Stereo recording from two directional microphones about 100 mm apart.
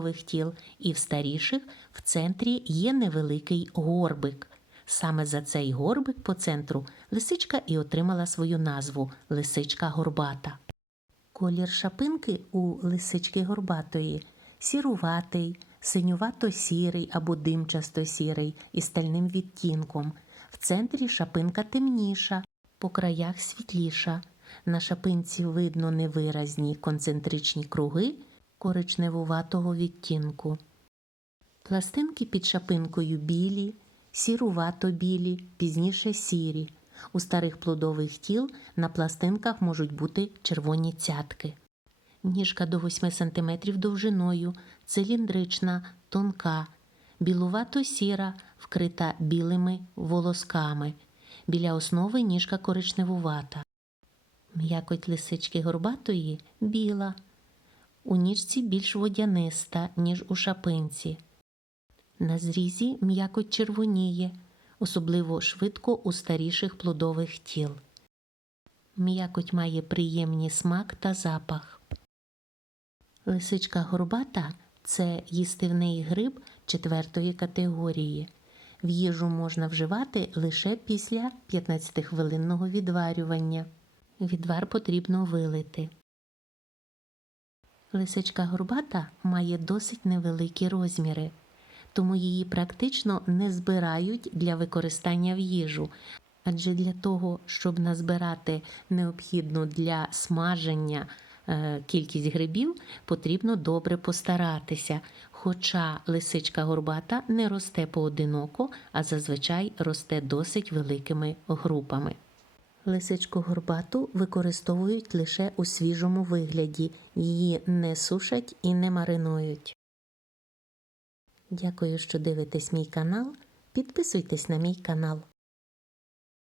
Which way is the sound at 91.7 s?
40° right (ahead or behind).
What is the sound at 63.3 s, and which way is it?
Speech, 45° right (ahead or behind).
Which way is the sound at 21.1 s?
30° right (ahead or behind).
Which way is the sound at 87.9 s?
45° right (ahead or behind).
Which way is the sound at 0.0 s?
45° right (ahead or behind).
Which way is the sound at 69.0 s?
50° right (ahead or behind).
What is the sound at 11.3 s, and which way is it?
A woman's voice, 35° right (ahead or behind).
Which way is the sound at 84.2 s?
50° right (ahead or behind).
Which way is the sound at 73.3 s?
40° right (ahead or behind).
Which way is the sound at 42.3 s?
45° right (ahead or behind).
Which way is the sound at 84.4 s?
45° right (ahead or behind).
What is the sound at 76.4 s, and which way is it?
Speech, 35° right (ahead or behind).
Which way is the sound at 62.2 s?
45° right (ahead or behind).